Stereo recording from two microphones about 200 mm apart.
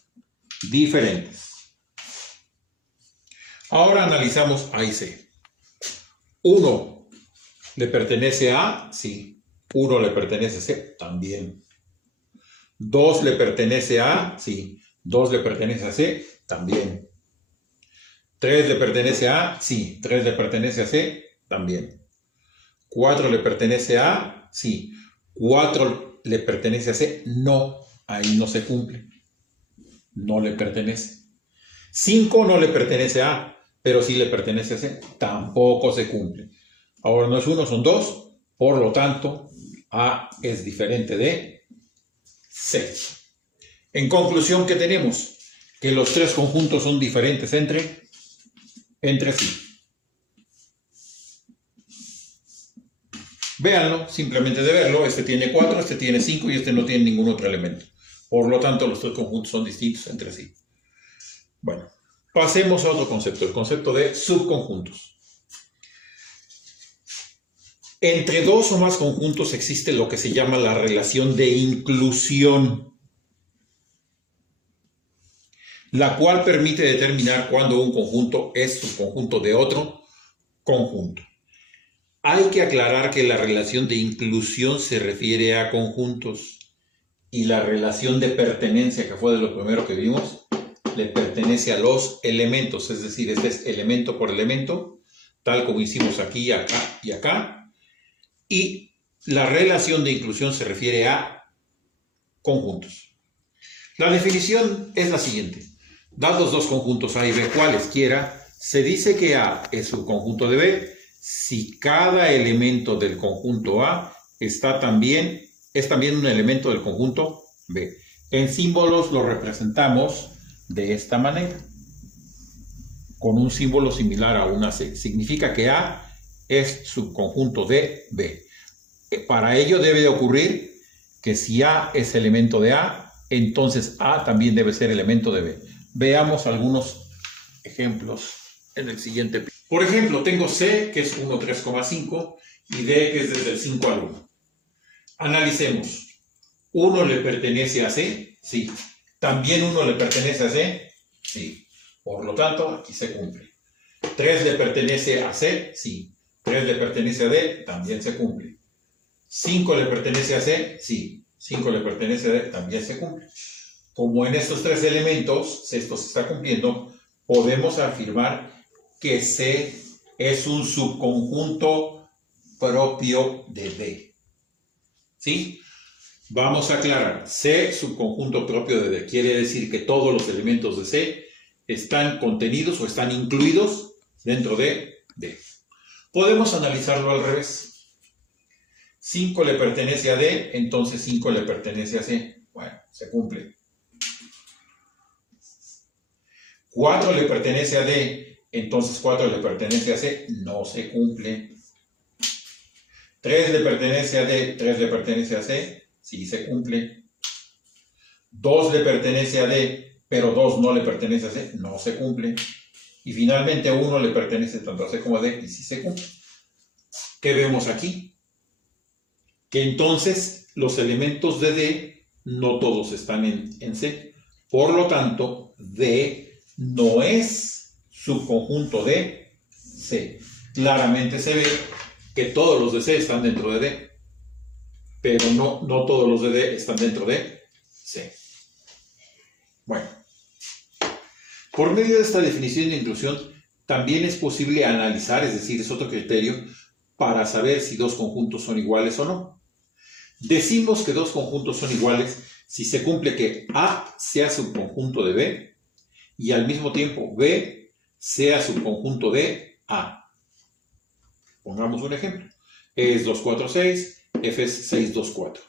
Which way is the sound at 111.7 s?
75° right (ahead or behind).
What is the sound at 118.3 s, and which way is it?
Speech, 70° right (ahead or behind).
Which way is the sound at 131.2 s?
60° right (ahead or behind).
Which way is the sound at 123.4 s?
65° right (ahead or behind).